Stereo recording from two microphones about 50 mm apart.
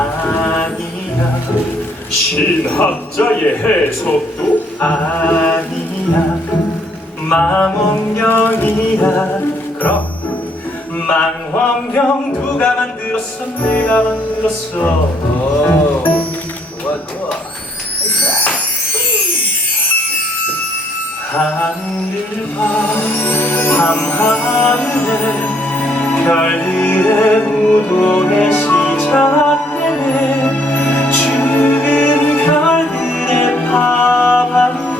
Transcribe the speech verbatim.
아니야. 신학자의 해석도 아니야. 망원경이야. 그럼 망원경 누가 만들었어? 내가 만들었어. 오, 좋아 좋아. 하늘 밤 밤하늘에 별들의 무도회 시작되네. 죽은 별들의 밤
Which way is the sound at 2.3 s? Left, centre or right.
Left.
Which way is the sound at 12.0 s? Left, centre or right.
Left.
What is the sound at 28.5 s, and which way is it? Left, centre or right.
Music, left.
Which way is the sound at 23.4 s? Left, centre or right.
Left.